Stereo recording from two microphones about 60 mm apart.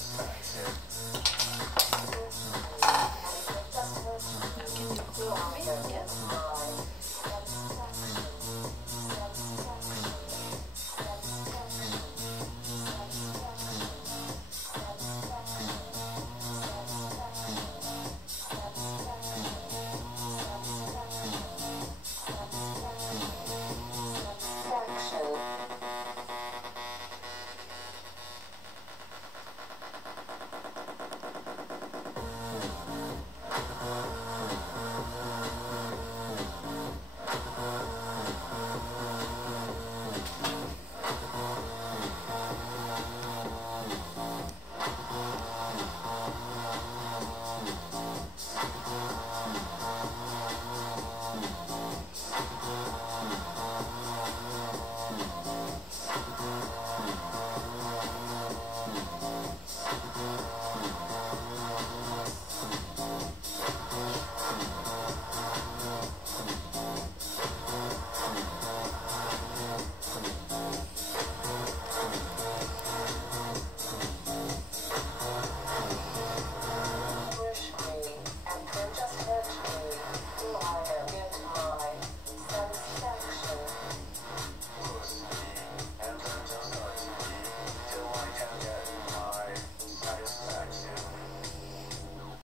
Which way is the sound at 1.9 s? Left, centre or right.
Centre.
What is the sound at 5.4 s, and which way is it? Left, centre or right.
Music, centre.